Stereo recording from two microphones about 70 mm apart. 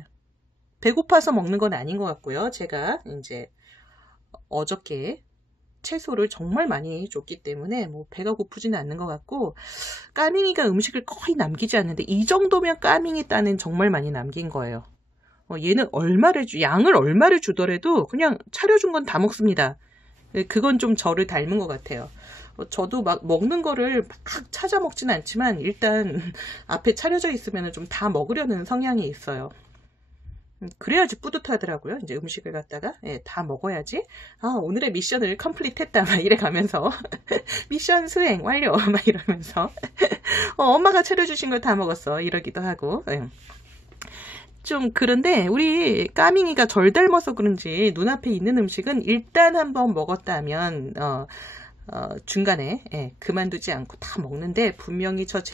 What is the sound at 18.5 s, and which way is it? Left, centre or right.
Speech, centre.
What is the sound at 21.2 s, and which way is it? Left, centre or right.
Speech, right.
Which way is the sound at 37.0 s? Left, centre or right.
Right.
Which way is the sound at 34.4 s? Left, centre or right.
Right.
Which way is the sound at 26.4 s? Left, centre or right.
Right.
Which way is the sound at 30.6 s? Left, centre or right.
Right.